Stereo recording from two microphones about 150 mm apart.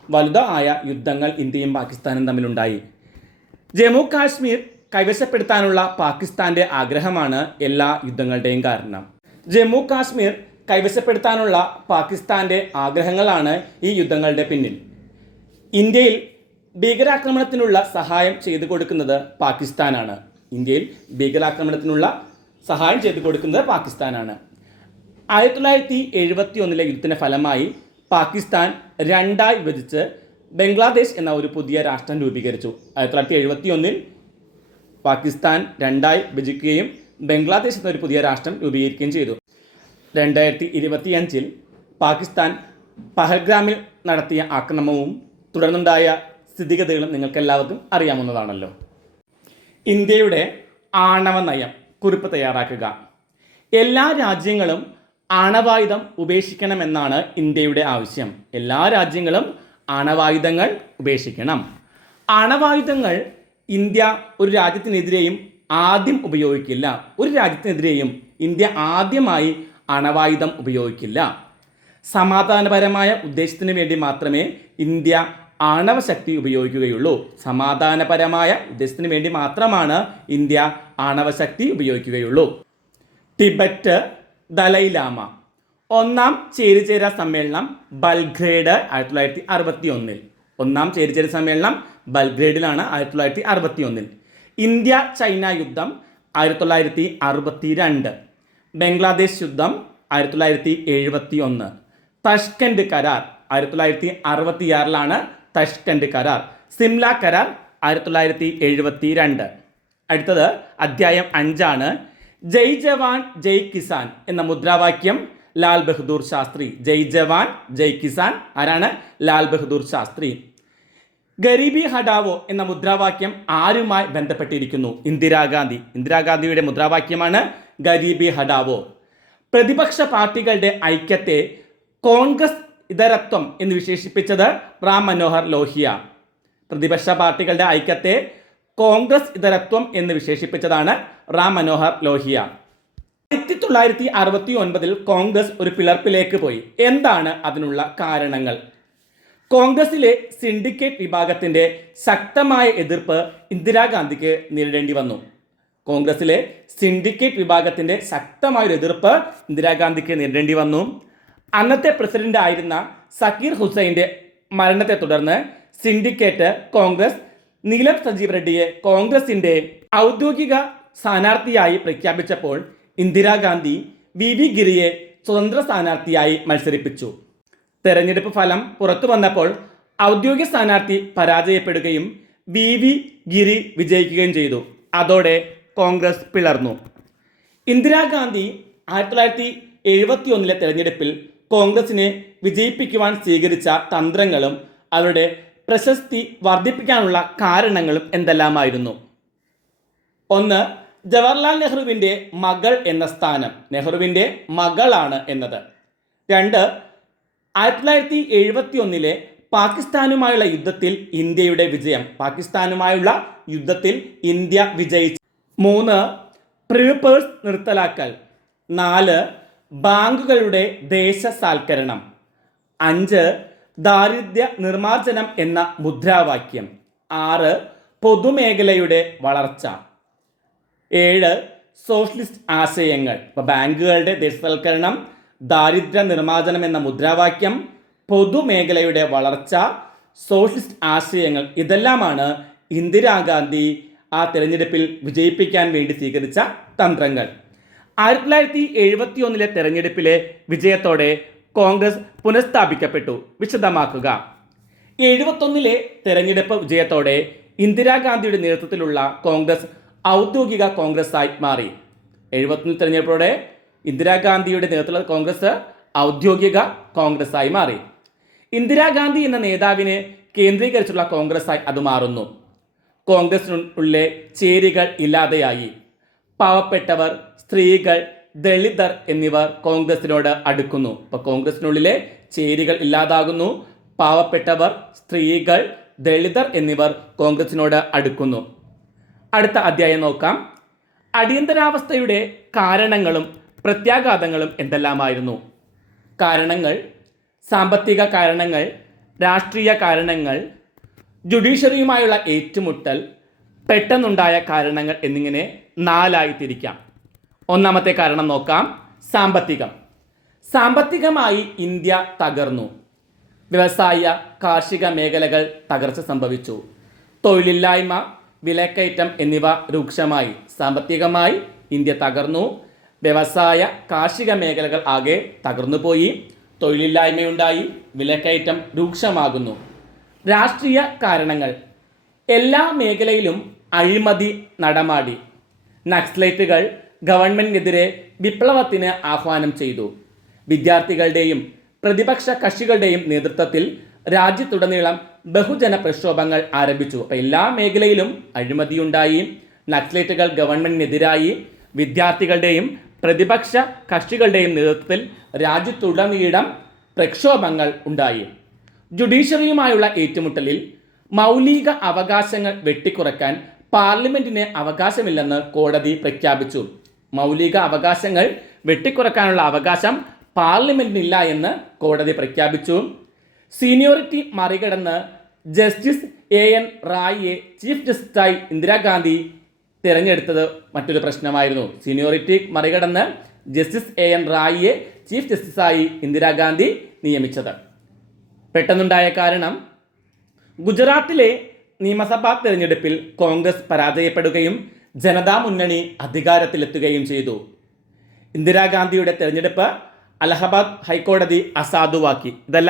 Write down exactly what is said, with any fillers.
വലുതായ യുദ്ധങ്ങൾ ഇന്ത്യയും പാകിസ്ഥാനും തമ്മിലുണ്ടായി. ജമ്മു കാശ്മീർ കൈവശപ്പെടുത്താനുള്ള പാകിസ്ഥാൻ്റെ ആഗ്രഹമാണ് എല്ലാ യുദ്ധങ്ങളുടെയും കാരണം. ജമ്മു കാശ്മീർ കൈവശപ്പെടുത്താനുള്ള പാകിസ്ഥാൻ്റെ ആഗ്രഹങ്ങളാണ് ഈ യുദ്ധങ്ങളുടെ പിന്നിൽ. ഇന്ത്യയിൽ ഭീകരാക്രമണത്തിനുള്ള സഹായം ചെയ്തു കൊടുക്കുന്നത് പാകിസ്ഥാനാണ്. ഇന്ത്യയിൽ ഭീകരാക്രമണത്തിനുള്ള സഹായം ചെയ്തു കൊടുക്കുന്നത് പാകിസ്ഥാനാണ്. ആയിരത്തി തൊള്ളായിരത്തി എഴുപത്തി ഒന്നിലെ യുദ്ധത്തിൻ്റെ ഫലമായി പാകിസ്ഥാൻ രണ്ടായി വിഭജിച്ച് ബംഗ്ലാദേശ് എന്ന ഒരു പുതിയ രാഷ്ട്രം രൂപീകരിച്ചു. ആയിരത്തി തൊള്ളായിരത്തി എഴുപത്തി ഒന്നിൽ പാകിസ്ഥാൻ രണ്ടായി വിഭജിക്കുകയും ബംഗ്ലാദേശ് എന്ന ഒരു പുതിയ രാഷ്ട്രം രൂപീകരിക്കുകയും ചെയ്തു. രണ്ടായിരത്തി ഇരുപത്തി അഞ്ചിൽ പാകിസ്ഥാൻ പഹൽഗ്രാമിൽ നടത്തിയ ആക്രമണവും തുടർന്നുണ്ടായ സ്ഥിതിഗതികളും നിങ്ങൾക്കെല്ലാവർക്കും അറിയാവുന്നതാണല്ലോ. ഇന്ത്യയുടെ ആണവ നയം കുറിപ്പ് തയ്യാറാക്കുക. എല്ലാ രാജ്യങ്ങളും ആണവായുധം ഉപേക്ഷിക്കണമെന്നാണ് ഇന്ത്യയുടെ ആവശ്യം. എല്ലാ രാജ്യങ്ങളും ആണവായുധങ്ങൾ ഉപേക്ഷിക്കണം. ആണവായുധങ്ങൾ ഇന്ത്യ ഒരു രാജ്യത്തിനെതിരെയും ആദ്യം ഉപയോഗിക്കില്ല. ഒരു രാജ്യത്തിനെതിരെയും ഇന്ത്യ ആദ്യമായി ആണവായുധം ഉപയോഗിക്കില്ല. സമാധാനപരമായ ഉദ്ദേശത്തിന് വേണ്ടി മാത്രമേ ഇന്ത്യ ആണവശക്തി ഉപയോഗിക്കുകയുള്ളൂ. സമാധാനപരമായ ഉദ്ദേശത്തിന് വേണ്ടി മാത്രമാണ് ഇന്ത്യ ആണവശക്തി ഉപയോഗിക്കുകയുള്ളൂ. ടിബറ്റ് ദലൈലാമ ഒന്നാം ചേരിചേരാ സമ്മേളനം ബൽഗ്രേഡ് ആയിരത്തി തൊള്ളായിരത്തി അറുപത്തി ഒന്നിൽ ഒന്നാം ചേരിചേര സമ്മേളനം ബൽഗ്രേഡിലാണ് ആയിരത്തി തൊള്ളായിരത്തി അറുപത്തി ഒന്നിൽ. ഇന്ത്യ ചൈന യുദ്ധം ആയിരത്തി തൊള്ളായിരത്തി അറുപത്തി രണ്ട്. ബംഗ്ലാദേശ് യുദ്ധം ആയിരത്തി തൊള്ളായിരത്തി എഴുപത്തി ഒന്ന്. തഷ്കൻഡ് കരാർ ആയിരത്തി തൊള്ളായിരത്തി അറുപത്തി ആറിലാണ് തഷ്കൻഡ് കരാർ. സിംല കരാർ ആയിരത്തി തൊള്ളായിരത്തി എഴുപത്തി രണ്ട്. അടുത്തത് അധ്യായം അഞ്ചാണ്. ജയ് ജവാൻ ജയ് കിസാൻ എന്ന മുദ്രാവാക്യം ലാൽ ബഹദൂർ ശാസ്ത്രി. ജയ് ജവാൻ ജയ് കിസാൻ ആരാണ്? ലാൽ ബഹദൂർ ശാസ്ത്രി. ഗരീബി ഹടാവോ എന്ന മുദ്രാവാക്യം ആരുമായി ബന്ധപ്പെട്ടിരിക്കുന്നു? ഇന്ദിരാഗാന്ധി. ഇന്ദിരാഗാന്ധിയുടെ മുദ്രാവാക്യമാണ് ഗരീബി ഹടാവോ. പ്രതിപക്ഷ പാർട്ടികളുടെ ഐക്യത്തെ കോൺഗ്രസ് ഇതരത്വം എന്ന് വിശേഷിപ്പിച്ചത് റാം മനോഹർ ലോഹിയ. പ്രതിപക്ഷ പാർട്ടികളുടെ ഐക്യത്തെ കോൺഗ്രസ് ഇതരത്വം എന്ന് വിശേഷിപ്പിച്ചതാണ് റാം മനോഹർ ലോഹിയ. ആയിരത്തി തൊള്ളായിരത്തി അറുപത്തി ഒൻപതിൽ കോൺഗ്രസ് ഒരു പിളർപ്പിലേക്ക് പോയി. എന്താണ് അതിനുള്ള കാരണങ്ങൾ? കോൺഗ്രസിലെ സിൻഡിക്കേറ്റ് വിഭാഗത്തിൻ്റെ ശക്തമായ എതിർപ്പ് ഇന്ദിരാഗാന്ധിക്ക് നേരിടേണ്ടി വന്നു. കോൺഗ്രസിലെ സിൻഡിക്കേറ്റ് വിഭാഗത്തിൻ്റെ ശക്തമായൊരു എതിർപ്പ് ഇന്ദിരാഗാന്ധിക്ക് നേരിടേണ്ടി വന്നു. അന്നത്തെ പ്രസിഡന്റ് ആയിരുന്ന സക്കീർ ഹുസൈൻ്റെ മരണത്തെ തുടർന്ന് സിൻഡിക്കേറ്റ് കോൺഗ്രസ് നീലം സഞ്ജീവ് റെഡ്ഡിയെ കോൺഗ്രസിൻ്റെ ഔദ്യോഗിക സ്ഥാനാർത്ഥിയായി പ്രഖ്യാപിച്ചപ്പോൾ ഇന്ദിരാഗാന്ധി വി വി ഗിരിയെ സ്വതന്ത്ര സ്ഥാനാർത്ഥിയായി മത്സരിപ്പിച്ചു. തെരഞ്ഞെടുപ്പ് ഫലം പുറത്തു വന്നപ്പോൾ ഔദ്യോഗിക സ്ഥാനാർത്ഥി പരാജയപ്പെടുകയും വി വി ഗിരി വിജയിക്കുകയും ചെയ്തു. അതോടെ കോൺഗ്രസ് പിളർന്നു. ഇന്ദിരാഗാന്ധി ആയിരത്തി തൊള്ളായിരത്തി എഴുപത്തി ഒന്നിലെ തെരഞ്ഞെടുപ്പിൽ കോൺഗ്രസിനെ വിജയിപ്പിക്കുവാൻ സ്വീകരിച്ച തന്ത്രങ്ങളും അവരുടെ പ്രശസ്തി വർദ്ധിപ്പിക്കാനുള്ള കാരണങ്ങളും എന്തെല്ലാമായിരുന്നു? ഒന്ന്, ജവഹർലാൽ നെഹ്റുവിൻ്റെ മകൾ എന്ന സ്ഥാനം. നെഹ്റുവിൻ്റെ മകളാണ് എന്നത്. രണ്ട്, ആയിരത്തി തൊള്ളായിരത്തി എഴുപത്തി ഒന്നിലെ പാകിസ്ഥാനുമായുള്ള യുദ്ധത്തിൽ ഇന്ത്യയുടെ വിജയം. പാകിസ്ഥാനുമായുള്ള യുദ്ധത്തിൽ ഇന്ത്യ വിജയിച്ചു. മൂന്ന്, പ്രീപേഴ്സ് നിർത്തലാക്കൽ. നാല്, ബാങ്കുകളുടെ ദേശസാൽക്കരണം. അഞ്ച്, ദാരിദ്ര്യ നിർമ്മാർജ്ജനം എന്ന മുദ്രാവാക്യം. ആറ്, പൊതുമേഖലയുടെ വളർച്ച. ഏഴ്, സോഷ്യലിസ്റ്റ് ആശയങ്ങൾ. ഇപ്പോൾ ബാങ്കുകളുടെ ദേശസാൽക്കരണം, ദാരിദ്ര്യ നിർമ്മാർജ്ജനം എന്ന മുദ്രാവാക്യം, പൊതുമേഖലയുടെ വളർച്ച, സോഷ്യലിസ്റ്റ് ആശയങ്ങൾ, ഇതെല്ലാമാണ് ഇന്ദിരാഗാന്ധി ആ തെരഞ്ഞെടുപ്പിൽ വിജയിപ്പിക്കാൻ വേണ്ടി സ്വീകരിച്ച തന്ത്രങ്ങൾ. ആയിരത്തി തൊള്ളായിരത്തി എഴുപത്തി ഒന്നിലെ തെരഞ്ഞെടുപ്പിലെ വിജയത്തോടെ കോൺഗ്രസ് പുനഃസ്ഥാപിക്കപ്പെട്ടു. വിശദമാക്കുക. എഴുപത്തൊന്നിലെ തെരഞ്ഞെടുപ്പ് വിജയത്തോടെ ഇന്ദിരാഗാന്ധിയുടെ നേതൃത്വത്തിലുള്ള കോൺഗ്രസ് ഔദ്യോഗിക കോൺഗ്രസ് ആയി മാറി. എഴുപത്തൊന്നിൽ തെരഞ്ഞെടുപ്പോടെ ഇന്ദിരാഗാന്ധിയുടെ നേതൃത്വത്തിലുള്ള കോൺഗ്രസ് ഔദ്യോഗിക കോൺഗ്രസ് ആയി മാറി. ഇന്ദിരാഗാന്ധി എന്ന നേതാവിനെ കേന്ദ്രീകരിച്ചുള്ള കോൺഗ്രസ് ആയി അത് മാറുന്നു. കോൺഗ്രസിനുള്ളിലെ ചേരികൾ ഇല്ലാതെയായി. പാവപ്പെട്ടവർ, സ്ത്രീകൾ, ദളിതർ എന്നിവർ കോൺഗ്രസിനോട് അടുക്കുന്നു. ഇപ്പോൾ കോൺഗ്രസിനുള്ളിലെ ചേരികൾ ഇല്ലാതാകുന്നു. പാവപ്പെട്ടവർ, സ്ത്രീകൾ, ദളിതർ എന്നിവർ കോൺഗ്രസിനോട് അടുക്കുന്നു. അടുത്ത അധ്യായം നോക്കാം. അടിയന്തരാവസ്ഥയുടെ കാരണങ്ങളും പ്രത്യാഘാതങ്ങളും എന്തെല്ലാമായിരുന്നു? കാരണങ്ങൾ: സാമ്പത്തിക കാരണങ്ങൾ, രാഷ്ട്രീയ കാരണങ്ങൾ, ജുഡീഷ്യറിയുമായുള്ള ഏറ്റുമുട്ടൽ, പെട്ടെന്നുണ്ടായ കാരണങ്ങൾ എന്നിങ്ങനെ നാലായി തിരിക്കാം. ഒന്നാമത്തെ കാരണം നോക്കാം. സാമ്പത്തികം. സാമ്പത്തികമായി ഇന്ത്യ തകർന്നു. വ്യവസായ കാർഷിക മേഖലകൾ തകർച്ച സംഭവിച്ചു. തൊഴിലില്ലായ്മ, വിലക്കയറ്റം എന്നിവ രൂക്ഷമായി. സാമ്പത്തികമായി ഇന്ത്യ തകർന്നു. വ്യവസായ കാർഷിക മേഖലകൾ ആകെ തകർന്നുപോയി. തൊഴിലില്ലായ്മയുണ്ടായി. വിലക്കയറ്റം രൂക്ഷമാകുന്നു. രാഷ്ട്രീയ കാരണങ്ങൾ: എല്ലാ മേഖലയിലും അഴിമതി നടമാടി. നക്സലൈറ്റുകൾ ഗവൺമെന്റിനെതിരെ വിപ്ലവത്തിന് ആഹ്വാനം ചെയ്തു. വിദ്യാർത്ഥികളുടെയും പ്രതിപക്ഷ കക്ഷികളുടെയും നേതൃത്വത്തിൽ രാജ്യത്തുടനീളം ബഹുജന പ്രക്ഷോഭങ്ങൾ ആരംഭിച്ചു. അപ്പോൾ എല്ലാ മേഖലയിലും അഴിമതിയുണ്ടായി. നക്സലൈറ്റുകൾ ഗവൺമെന്റിനെതിരായി. വിദ്യാർത്ഥികളുടെയും പ്രതിപക്ഷ കക്ഷികളുടെയും നേതൃത്വത്തിൽ രാജ്യത്തുടനീളം പ്രക്ഷോഭങ്ങൾ ഉണ്ടായി. ജുഡീഷ്യറിയുമായുള്ള ഏറ്റുമുട്ടലിൽ മൗലിക അവകാശങ്ങൾ വെട്ടിക്കുറയ്ക്കാൻ പാർലമെന്റിന് അവകാശമില്ലെന്ന് കോടതി പ്രഖ്യാപിച്ചു. മൗലിക അവകാശങ്ങൾ വെട്ടിക്കുറയ്ക്കാനുള്ള അവകാശം പാർലമെന്റിനില്ല എന്ന് കോടതി പ്രഖ്യാപിച്ചു. സീനിയോറിറ്റി മറികടന്ന് justice A N റായിയെ chief ജസ്റ്റിസായി Indira Gandhi തിരഞ്ഞെടുത്തത് മറ്റൊരു പ്രശ്നമായിരുന്നു. സീനിയോറിറ്റി മറികടന്ന് justice A N റായിയെ chief ജസ്റ്റിസായി Indira Gandhi നിയമിച്ചത്. പെട്ടെന്നുണ്ടായ കാരണം: ഗുജറാത്തിലെ നിയമസഭാ തെരഞ്ഞെടുപ്പിൽ കോൺഗ്രസ് പരാജയപ്പെടുകയും ജനതാ മുന്നണി അധികാരത്തിലെത്തുകയും ചെയ്തു. ഇന്ദിരാഗാന്ധിയുടെ തെരഞ്ഞെടുപ്പ് അലഹബാദ് ഹൈക്കോടതി അസാധുവാക്കി. ഇതെല്ലാം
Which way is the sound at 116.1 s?
30° right (ahead or behind).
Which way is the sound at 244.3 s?
35° right (ahead or behind).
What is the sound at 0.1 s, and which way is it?
Speech, 20° right (ahead or behind).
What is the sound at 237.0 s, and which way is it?
Speech, 20° right (ahead or behind).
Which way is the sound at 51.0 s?
10° right (ahead or behind).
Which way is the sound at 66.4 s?
20° right (ahead or behind).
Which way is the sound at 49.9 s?
30° right (ahead or behind).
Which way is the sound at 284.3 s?
20° right (ahead or behind).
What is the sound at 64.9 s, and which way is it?
Speech, 30° right (ahead or behind).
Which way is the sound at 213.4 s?
20° right (ahead or behind).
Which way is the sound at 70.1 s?
15° right (ahead or behind).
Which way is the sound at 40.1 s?
25° right (ahead or behind).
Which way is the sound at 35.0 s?
25° right (ahead or behind).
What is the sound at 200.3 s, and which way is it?
Speech, 20° right (ahead or behind).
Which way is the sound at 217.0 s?
10° right (ahead or behind).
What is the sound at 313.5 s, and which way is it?
Speech, 15° right (ahead or behind).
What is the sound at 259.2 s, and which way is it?
Speech, 30° right (ahead or behind).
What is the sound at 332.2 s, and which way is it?
Speech, 20° right (ahead or behind).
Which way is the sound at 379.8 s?
20° right (ahead or behind).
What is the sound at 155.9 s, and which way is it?
Speech, 20° right (ahead or behind).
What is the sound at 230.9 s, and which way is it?
Speech, 20° right (ahead or behind).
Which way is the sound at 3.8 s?
15° right (ahead or behind).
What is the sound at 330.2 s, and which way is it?
Speech, 15° right (ahead or behind).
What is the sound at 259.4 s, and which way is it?
Speech, 15° right (ahead or behind).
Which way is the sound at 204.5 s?
35° right (ahead or behind).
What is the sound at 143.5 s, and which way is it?
A woman's voice, 20° right (ahead or behind).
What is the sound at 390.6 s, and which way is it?
Speech, 15° right (ahead or behind).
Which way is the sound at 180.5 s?
20° right (ahead or behind).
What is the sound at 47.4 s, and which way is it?
Speech, 20° right (ahead or behind).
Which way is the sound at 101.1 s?
15° right (ahead or behind).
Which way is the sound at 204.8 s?
25° right (ahead or behind).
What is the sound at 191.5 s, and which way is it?
Speech, 20° right (ahead or behind).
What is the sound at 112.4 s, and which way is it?
Speech, 30° right (ahead or behind).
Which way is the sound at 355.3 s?
20° right (ahead or behind).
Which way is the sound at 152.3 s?
15° right (ahead or behind).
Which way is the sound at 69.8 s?
30° right (ahead or behind).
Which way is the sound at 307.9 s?
10° right (ahead or behind).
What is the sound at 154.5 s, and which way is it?
Speech, 30° right (ahead or behind).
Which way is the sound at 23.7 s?
25° right (ahead or behind).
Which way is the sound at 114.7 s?
15° right (ahead or behind).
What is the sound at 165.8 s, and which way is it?
A woman's voice, 15° right (ahead or behind).